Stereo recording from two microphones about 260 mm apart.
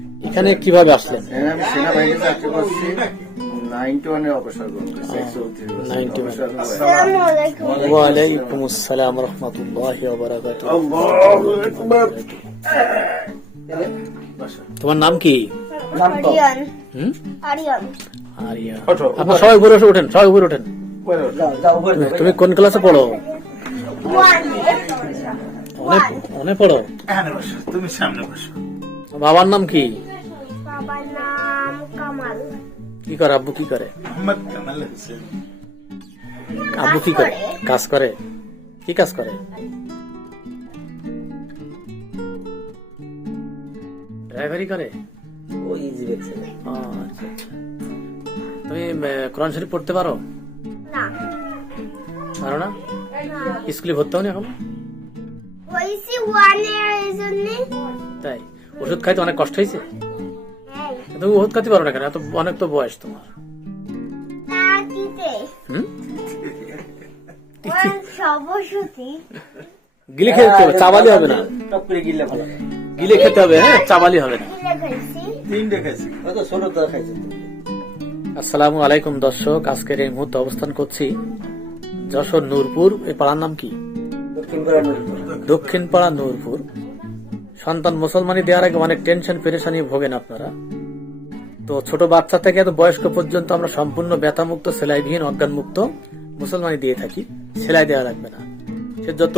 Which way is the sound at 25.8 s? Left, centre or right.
Left.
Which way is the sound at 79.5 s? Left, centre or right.
Centre.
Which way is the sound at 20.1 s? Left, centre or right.
Centre.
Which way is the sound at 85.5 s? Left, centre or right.
Centre.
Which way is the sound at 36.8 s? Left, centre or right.
Centre.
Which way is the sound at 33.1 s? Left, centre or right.
Centre.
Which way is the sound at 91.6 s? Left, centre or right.
Centre.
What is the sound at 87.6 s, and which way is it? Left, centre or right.
Speech, centre.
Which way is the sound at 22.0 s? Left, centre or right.
Centre.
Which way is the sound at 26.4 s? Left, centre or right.
Left.